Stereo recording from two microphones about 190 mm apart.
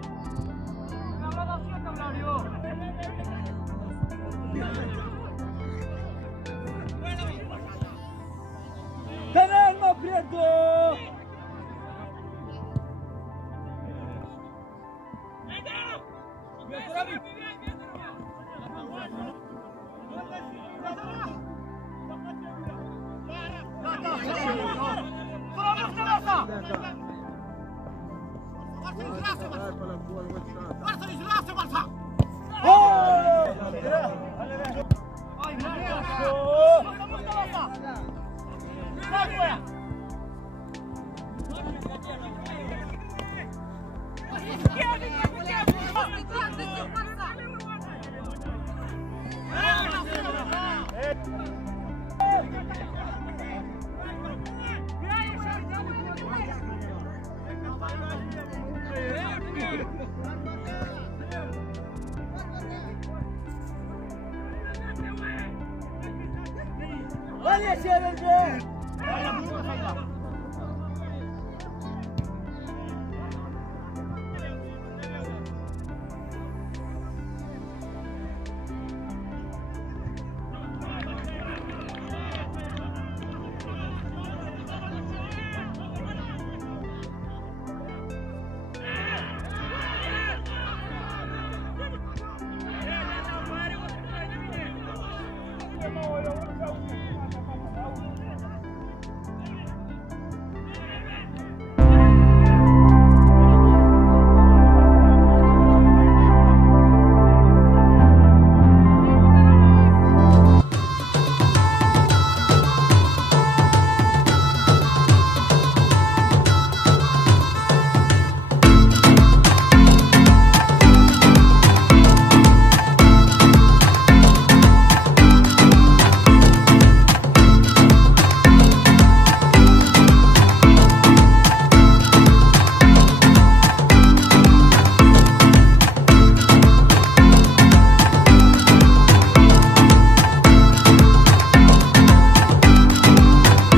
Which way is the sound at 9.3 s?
40° right (ahead or behind).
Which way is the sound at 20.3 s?
5° right (ahead or behind).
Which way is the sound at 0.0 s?
Centre (ahead or behind).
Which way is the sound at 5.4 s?
Centre (ahead or behind).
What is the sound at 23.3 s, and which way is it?
Music, centre (ahead or behind).